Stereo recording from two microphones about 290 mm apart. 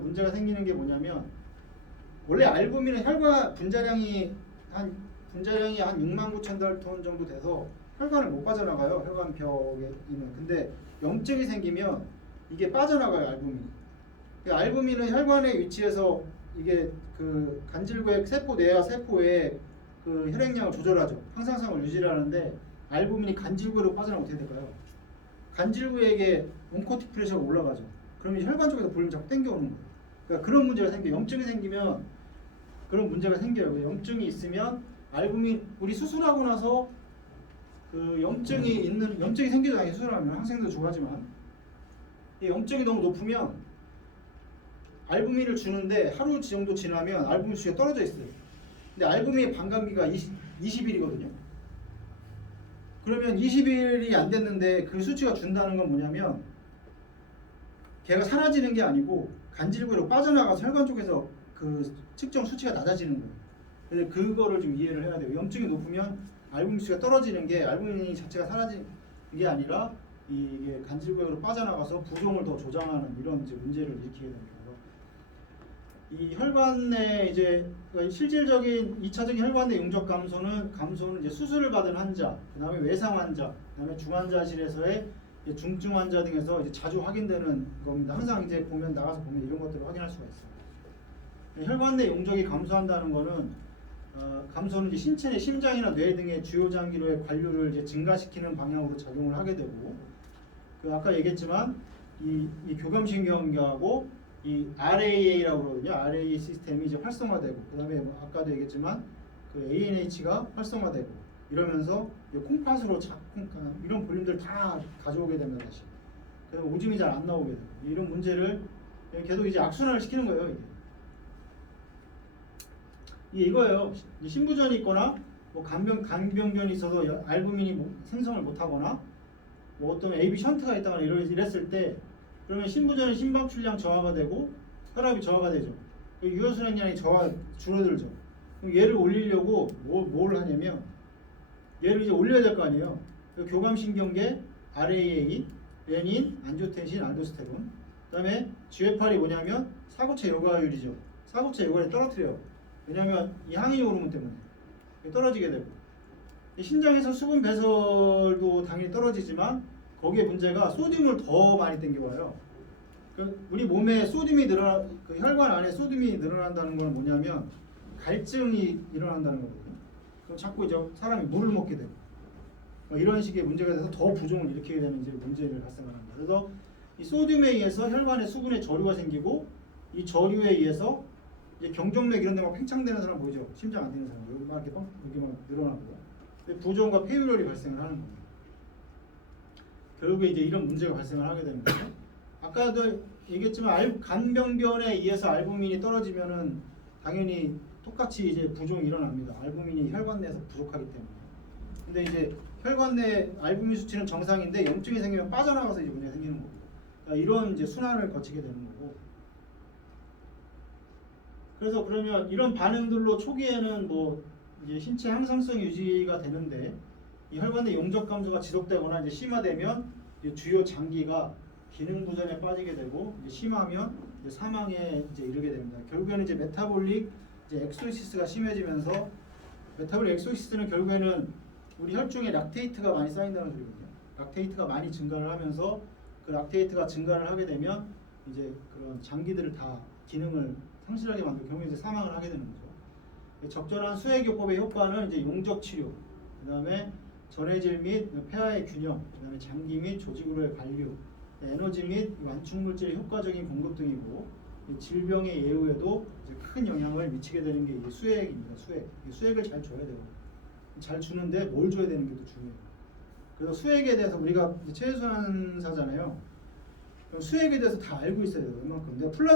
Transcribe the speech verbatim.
문제가 생기는 게 뭐냐면 원래 알부민은 혈관 분자량이 한 분자량이 한 육만 구천 달톤 정도 돼서 혈관을 못 빠져나가요. 혈관벽에 있는. 근데 염증이 생기면 이게 빠져나가요. 알부민이. 알부민은 혈관에 위치해서 이게 그 간질구의 세포 내와 세포의 그 혈액량을 조절하죠. 항상성을 유지하는데 알부민이 간질구로 빠져나가면 어떻게 될까요? 간질구에게 온코틱 프레셔가 올라가죠. 그러면 혈관 쪽에서 볼륨이 자꾸 땡겨오는 거예요. 그러니까 그런 문제가 생겨요. 염증이 생기면 그런 문제가 생겨요. 염증이 있으면 알부민 우리 수술하고 나서 그 염증이 있는 염증이 생기잖아요. 수술하면 항생제도 좋아하지만 이 염증이 너무 높으면 알부민을 주는데 하루 정도 지나면 알부민 수치가 떨어져 있어요. 근데 알부민의 반감기가 이십 일이거든요. 그러면 이십 일이 안 됐는데 그 수치가 준다는 건 뭐냐면 걔가 사라지는 게 아니고 간질구로 빠져나가서 혈관 쪽에서 그 측정 수치가 낮아지는 거예요. 그래서 그거를 좀 이해를 해야 돼요. 염증이 높으면 알부민 수치가 떨어지는 게 알부민 자체가 사라지는 게 아니라 이게 간질구로 빠져나가서 부종을 더 조장하는 이런 이제 문제를 일으키게 됩니다. 이 혈관의 이제 실질적인 이 차적인 혈관 내 용적 감소는 감소는 이제 수술을 받은 환자, 그다음에 외상 환자, 그다음에 중환자실에서의 중증 환자 등에서 이제 자주 확인되는 겁니다. 항상 이제 보면 나가서 보면 이런 것들을 확인할 수가 있어요. 혈관 내 용적이 감소한다는 거는 어, 감소는 이제 신체 내 심장이나 뇌 등의 주요 장기로의 관류를 이제 증가시키는 방향으로 작용을 하게 되고, 그 아까 얘기했지만 이, 이 교감신경하고 이 알에이에이라고 그러거든요. 알에이에이 시스템이 이제 활성화되고, 그 다음에 뭐 아까도 얘기했지만 그 에이엔에이치가 활성화되고 이러면서 콩팥으로 자, 이런 볼륨들 다 가져오게 됩니다. 다시. 그래서 오줌이 잘 안 나오게 되고 이런 문제를 계속 이제 악순환을 시키는 거예요. 이게, 이게 이거예요. 신부전이 있거나 뭐 간병 간병변이 있어서 알부민이 뭐 생성을 못하거나 뭐 어떤 에이비 션트가 있다거나 이랬을 때. 그러면 신부전의 심박출량 저하가 되고 혈압이 저하가 되죠. 유혈순환량이 저하 줄어들죠. 그럼 얘를 올리려고 뭐, 뭘 하냐면 얘를 이제 올려야 될 거 아니에요. 교감신경계, 알에이에이, 레닌, 안지오텐신, 알도스테론. 그다음에 지에프알이 뭐냐면 사구체 요가율이죠. 사구체 요가율을 떨어뜨려요. 왜냐하면 이 항이 호르몬 때문에 떨어지게 되고, 신장에서 수분 배설도 당연히 떨어지지만 거기에 문제가 소듐을 더 많이 땡겨와요. 우리 몸에 소듐이 늘어나, 그 혈관 안에 소듐이 늘어난다는 건 뭐냐면 갈증이 일어난다는 거거든요. 그럼 자꾸 이제 사람이 물을 먹게 되고 이런 식의 문제가 돼서 더 부종을 일으키게 되는 이제 문제를 발생합니다. 그래서 이 소듐에 의해서 혈관에 수분의 저류가 생기고, 이 저류에 의해서 이제 경정맥 이런 데 막 팽창되는 사람 보이죠? 심장 안 뛰는 사람 여기 막 이렇게 여기 막 늘어나고 부종과 폐율혈이 발생을 하는 겁니다. 결국에 이제 이런 문제가 발생을 하게 되는 거죠. 아까도 얘기했지만 간병변에 의해서 알부민이 떨어지면은 당연히 똑같이 이제 부종이 일어납니다. 알부민이 혈관 내에서 부족하기 때문에. 근데 이제 혈관 내 알부민 수치는 정상인데 염증이 생기면 빠져나가서 이제 문제가 생기는 거고. 그러니까 이런 이제 순환을 거치게 되는 거고. 그래서 그러면 이런 반응들로 초기에는 뭐 이제 신체 항상성 유지가 되는데, 이 혈관 내 용적 감소가 지속되거나 이제 심화되면 이제 주요 장기가 기능 부전에 빠지게 되고, 이제 심하면 이제 사망에 이제 이르게 됩니다. 결국에는 이제 메타볼릭 이제 엑소시스가 심해지면서, 메타볼릭 엑소시스는 결국에는 우리 혈중에 락테이트가 많이 쌓인다는 소리거든요. 락테이트가 많이 증가를 하면서 그 락테이트가 증가를 하게 되면 이제 그런 장기들을 다 기능을 상실하게 만들고 결국에 이제 사망을 하게 되는 거죠. 적절한 수액요법의 효과는 이제 용적 치료, 그 다음에 전해질 및 폐하의 균형, 그 다음에 장기 및 조직으로의 관류, 에너지 및 완충물질의 효과적인 공급 등이고, 질병의 예후에도 이제 큰 영향을 미치게 되는 게 이제 수액입니다. 수액. 수액을 잘 줘야 돼요. 잘 주는데 뭘 줘야 되는 게 또 중요해요. 그래서 수액에 대해서 우리가 체외순환사잖아요. 수액에 대해서 다 알고 있어야 돼요. 웬만큼.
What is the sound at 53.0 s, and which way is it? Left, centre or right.
A man's voice, left.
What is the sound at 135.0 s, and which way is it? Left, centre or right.
Speech, left.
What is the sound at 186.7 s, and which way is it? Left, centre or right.
A man's voice, left.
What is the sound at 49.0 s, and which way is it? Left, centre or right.
A man's voice, left.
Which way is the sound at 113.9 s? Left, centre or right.
Left.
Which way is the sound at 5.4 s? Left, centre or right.
Left.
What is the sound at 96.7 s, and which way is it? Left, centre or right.
Speech, left.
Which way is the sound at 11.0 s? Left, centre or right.
Left.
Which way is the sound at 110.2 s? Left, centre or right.
Left.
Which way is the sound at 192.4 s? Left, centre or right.
Left.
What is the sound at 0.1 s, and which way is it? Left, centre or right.
A man's voice, left.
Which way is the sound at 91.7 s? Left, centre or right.
Left.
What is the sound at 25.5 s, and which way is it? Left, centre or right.
A man's voice, left.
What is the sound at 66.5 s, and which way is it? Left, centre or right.
A man's voice, left.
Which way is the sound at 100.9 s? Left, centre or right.
Left.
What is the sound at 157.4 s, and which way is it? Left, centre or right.
Speech, left.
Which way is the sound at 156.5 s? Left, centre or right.
Left.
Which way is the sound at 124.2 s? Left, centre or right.
Left.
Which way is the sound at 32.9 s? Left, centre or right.
Left.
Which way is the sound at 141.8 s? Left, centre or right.
Left.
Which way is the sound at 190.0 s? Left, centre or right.
Left.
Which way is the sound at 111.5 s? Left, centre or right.
Left.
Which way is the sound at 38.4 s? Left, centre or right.
Left.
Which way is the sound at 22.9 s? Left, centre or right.
Left.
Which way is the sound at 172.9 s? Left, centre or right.
Left.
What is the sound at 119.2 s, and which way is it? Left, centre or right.
A man's voice, left.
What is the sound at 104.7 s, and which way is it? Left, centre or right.
Speech, left.